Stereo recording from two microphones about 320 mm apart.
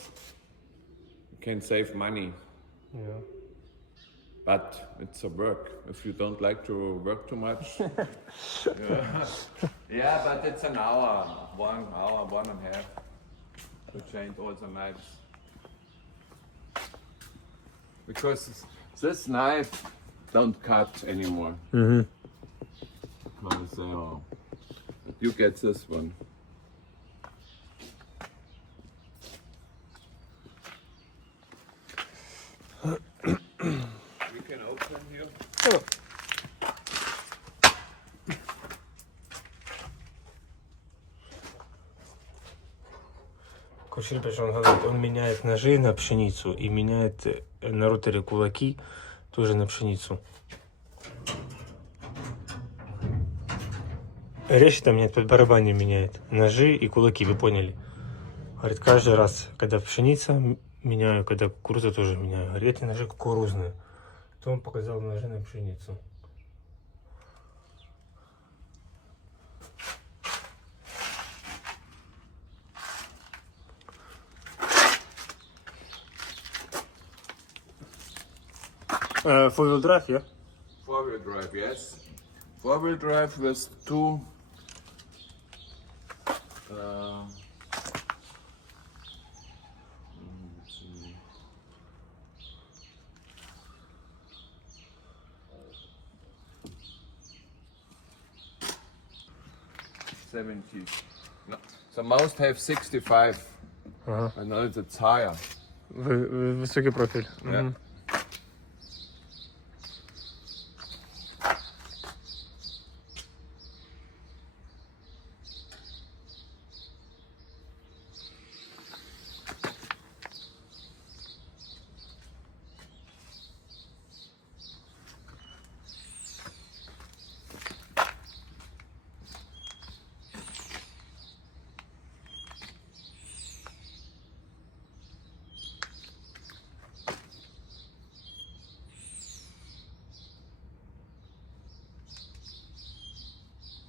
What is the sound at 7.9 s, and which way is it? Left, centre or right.
Speech, centre.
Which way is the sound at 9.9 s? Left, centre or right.
Left.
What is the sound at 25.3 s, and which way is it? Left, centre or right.
Speech, right.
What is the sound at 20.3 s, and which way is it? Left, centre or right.
Speech, right.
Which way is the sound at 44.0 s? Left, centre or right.
Centre.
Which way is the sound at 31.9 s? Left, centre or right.
Centre.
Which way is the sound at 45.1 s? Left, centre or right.
Centre.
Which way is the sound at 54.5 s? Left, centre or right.
Left.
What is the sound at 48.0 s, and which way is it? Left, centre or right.
A man's voice, centre.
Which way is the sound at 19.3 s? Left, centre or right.
Centre.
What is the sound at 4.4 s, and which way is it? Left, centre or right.
A man's voice, right.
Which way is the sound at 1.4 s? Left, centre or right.
Right.